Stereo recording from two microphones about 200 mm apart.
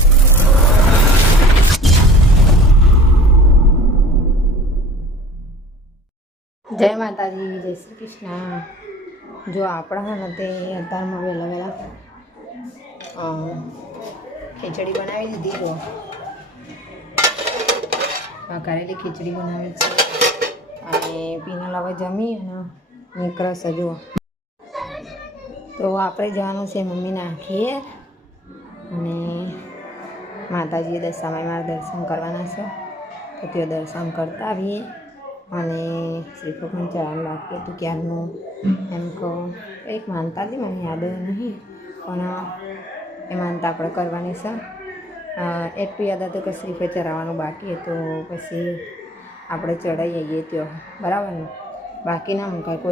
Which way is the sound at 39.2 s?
15° left (ahead or behind).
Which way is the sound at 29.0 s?
10° left (ahead or behind).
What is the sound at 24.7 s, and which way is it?
Children playing, centre (ahead or behind).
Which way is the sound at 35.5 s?
15° left (ahead or behind).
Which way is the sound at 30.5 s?
15° left (ahead or behind).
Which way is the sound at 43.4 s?
15° left (ahead or behind).